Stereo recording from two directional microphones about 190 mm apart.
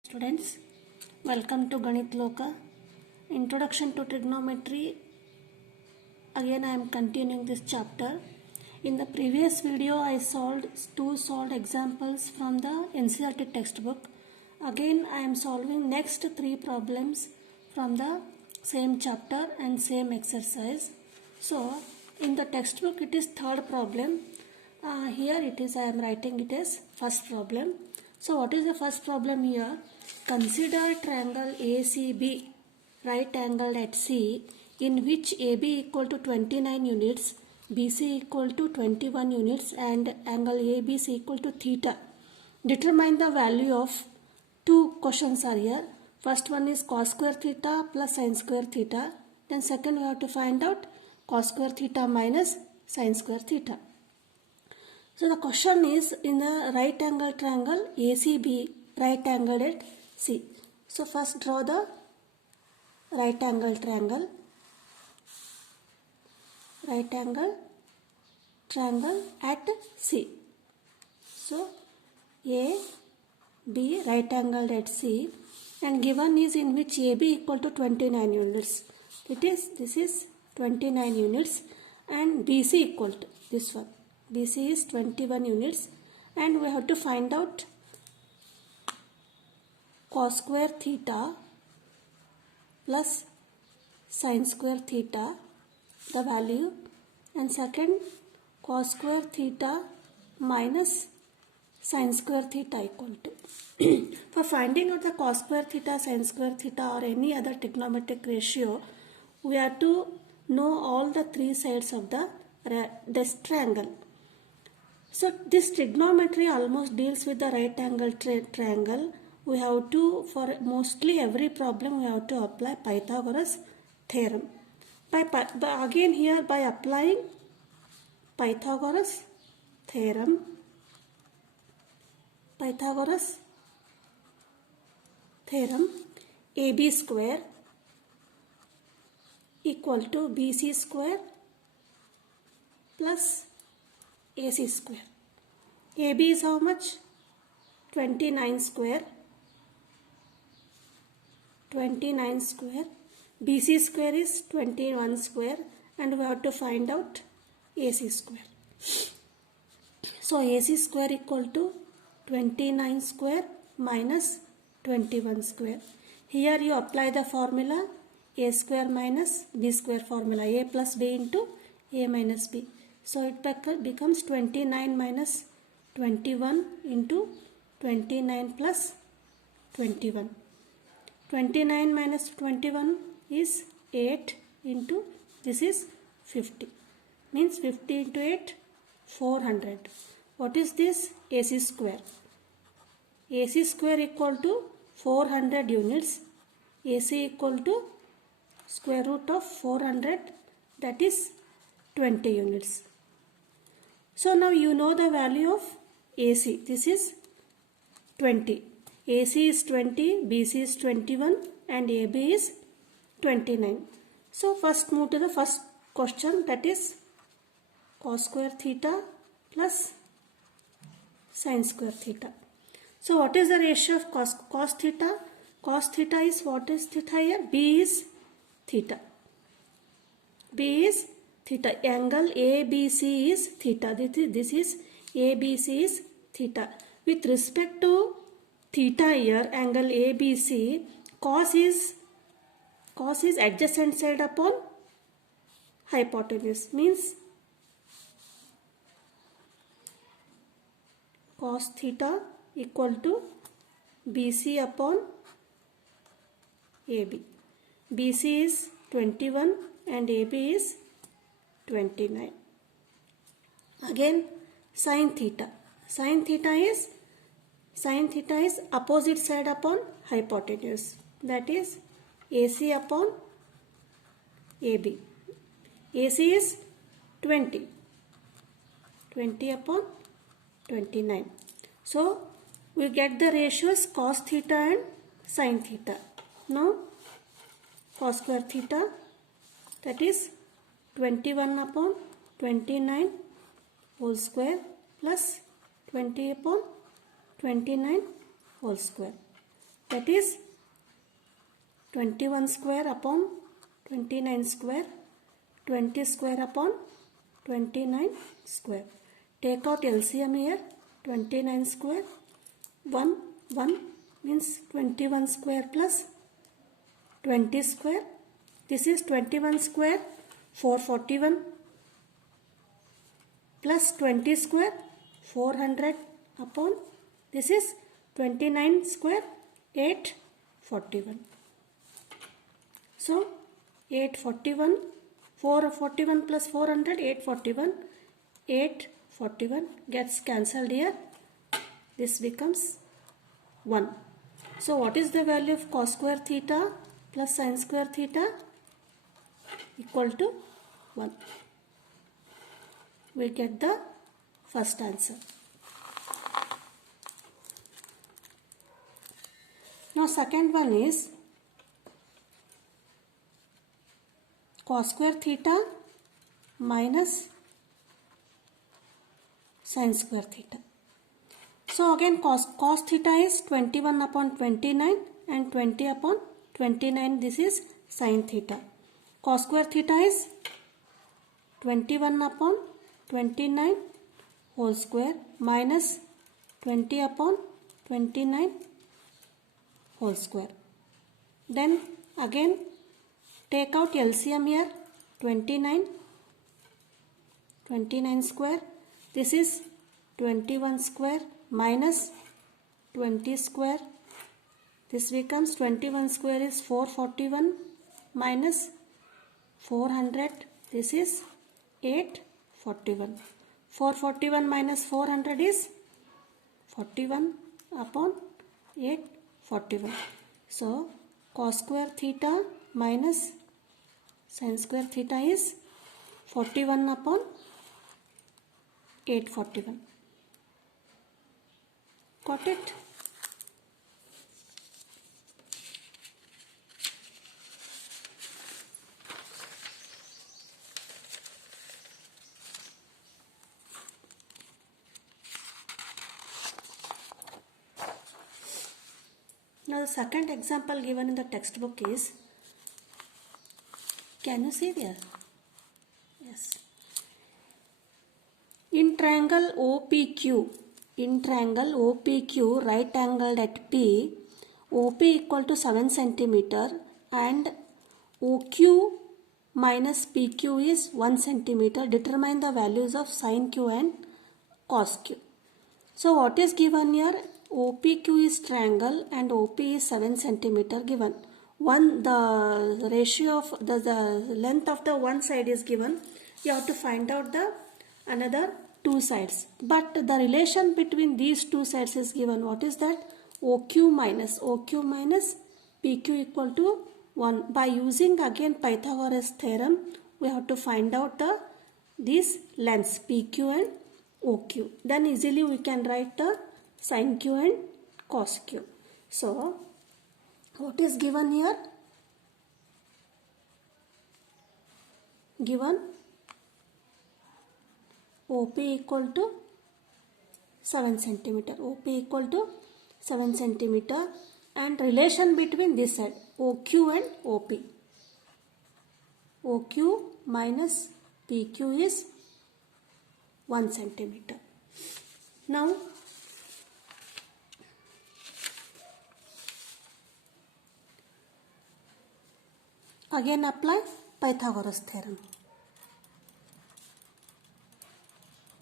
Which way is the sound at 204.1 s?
35° right (ahead or behind).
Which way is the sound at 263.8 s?
35° right (ahead or behind).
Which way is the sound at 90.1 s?
25° right (ahead or behind).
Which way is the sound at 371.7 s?
30° right (ahead or behind).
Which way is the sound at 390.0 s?
30° right (ahead or behind).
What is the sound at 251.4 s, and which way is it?
A woman's voice, 35° right (ahead or behind).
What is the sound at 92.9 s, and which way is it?
A woman's voice, 30° right (ahead or behind).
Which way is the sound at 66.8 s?
30° right (ahead or behind).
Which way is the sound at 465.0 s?
30° right (ahead or behind).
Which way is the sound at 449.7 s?
35° right (ahead or behind).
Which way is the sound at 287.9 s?
35° right (ahead or behind).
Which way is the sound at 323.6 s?
40° right (ahead or behind).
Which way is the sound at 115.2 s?
35° right (ahead or behind).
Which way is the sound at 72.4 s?
30° right (ahead or behind).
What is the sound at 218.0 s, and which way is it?
Speech, 30° right (ahead or behind).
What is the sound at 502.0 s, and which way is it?
A woman's voice, 30° right (ahead or behind).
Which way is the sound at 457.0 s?
25° right (ahead or behind).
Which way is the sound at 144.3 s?
35° right (ahead or behind).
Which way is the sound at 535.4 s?
35° right (ahead or behind).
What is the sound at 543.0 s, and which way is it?
A woman's voice, 25° right (ahead or behind).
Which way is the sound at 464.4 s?
30° right (ahead or behind).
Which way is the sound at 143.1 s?
35° right (ahead or behind).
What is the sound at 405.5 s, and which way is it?
A woman's voice, 30° right (ahead or behind).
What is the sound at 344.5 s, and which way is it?
A woman's voice, 40° right (ahead or behind).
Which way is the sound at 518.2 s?
25° right (ahead or behind).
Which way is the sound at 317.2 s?
35° right (ahead or behind).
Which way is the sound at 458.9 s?
25° right (ahead or behind).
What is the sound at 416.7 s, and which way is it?
Speech, 35° right (ahead or behind).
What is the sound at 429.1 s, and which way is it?
Speech, 35° right (ahead or behind).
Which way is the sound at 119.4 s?
35° right (ahead or behind).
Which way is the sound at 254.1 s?
35° right (ahead or behind).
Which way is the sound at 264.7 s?
35° right (ahead or behind).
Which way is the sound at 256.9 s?
35° right (ahead or behind).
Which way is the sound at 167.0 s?
35° right (ahead or behind).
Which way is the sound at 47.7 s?
30° right (ahead or behind).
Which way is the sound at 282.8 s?
40° right (ahead or behind).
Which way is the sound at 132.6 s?
35° right (ahead or behind).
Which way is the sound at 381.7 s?
30° right (ahead or behind).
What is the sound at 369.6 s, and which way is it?
Speech, 30° right (ahead or behind).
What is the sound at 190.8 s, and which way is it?
A woman's voice, 35° right (ahead or behind).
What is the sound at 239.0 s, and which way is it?
A woman's voice, 40° right (ahead or behind).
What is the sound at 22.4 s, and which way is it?
A woman's voice, 40° right (ahead or behind).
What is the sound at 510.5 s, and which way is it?
A woman's voice, 20° right (ahead or behind).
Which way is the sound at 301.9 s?
35° right (ahead or behind).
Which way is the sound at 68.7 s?
30° right (ahead or behind).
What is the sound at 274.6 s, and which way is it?
A woman's voice, 35° right (ahead or behind).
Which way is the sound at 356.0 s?
20° left (ahead or behind).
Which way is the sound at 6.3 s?
35° right (ahead or behind).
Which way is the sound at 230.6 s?
35° right (ahead or behind).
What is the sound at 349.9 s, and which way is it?
A woman's voice, 35° right (ahead or behind).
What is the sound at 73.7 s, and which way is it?
A woman's voice, 25° right (ahead or behind).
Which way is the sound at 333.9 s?
40° right (ahead or behind).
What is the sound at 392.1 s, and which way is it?
Speech, 35° right (ahead or behind).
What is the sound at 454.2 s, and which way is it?
Speech, 40° right (ahead or behind).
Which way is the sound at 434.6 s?
Centre (ahead or behind).